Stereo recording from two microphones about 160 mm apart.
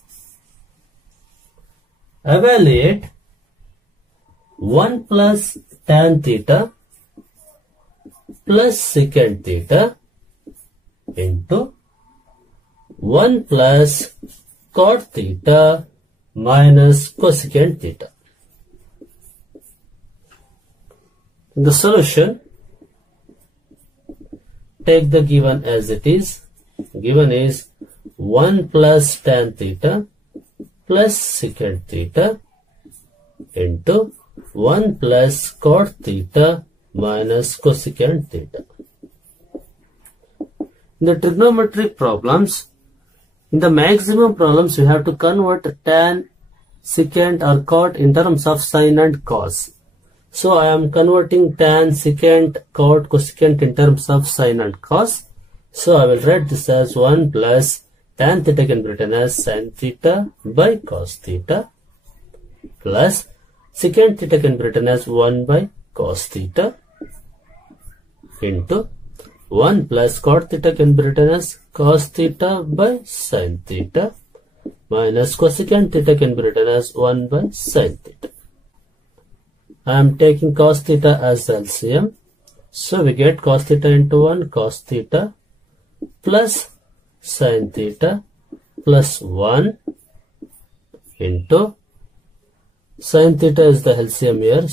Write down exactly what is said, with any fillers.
Evaluate one plus tan theta plus secant theta into one plus cot theta minus cosecant theta. In the solution, take the given as it is. Given is one plus tan theta plus secant theta into one plus cot theta minus cosecant theta. In the trigonometric problems, in the maximum problems, we have to convert tan, secant or cot in terms of sine and cos. So I am converting tan, secant, cot, cosecant in terms of sine and cos. So I will write this as one plus tan theta can be written as sine theta by cos theta plus secant theta can be written as one by cos theta into one plus cot theta can be written as cos theta by sine theta minus cosecant theta can be written as one by sine theta. I am taking cos theta as L C M. So we get cos theta into one cos theta plus sine theta plus one into sine theta is the L C M here.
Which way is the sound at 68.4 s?
40° right (ahead or behind).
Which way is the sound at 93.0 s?
30° right (ahead or behind).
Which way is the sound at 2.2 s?
45° right (ahead or behind).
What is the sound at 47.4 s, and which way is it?
Speech, 25° right (ahead or behind).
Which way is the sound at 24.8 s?
45° right (ahead or behind).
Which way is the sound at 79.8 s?
35° right (ahead or behind).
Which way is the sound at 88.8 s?
35° right (ahead or behind).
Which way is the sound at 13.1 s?
40° right (ahead or behind).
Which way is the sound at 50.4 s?
35° right (ahead or behind).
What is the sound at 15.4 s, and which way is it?
Speech, 45° right (ahead or behind).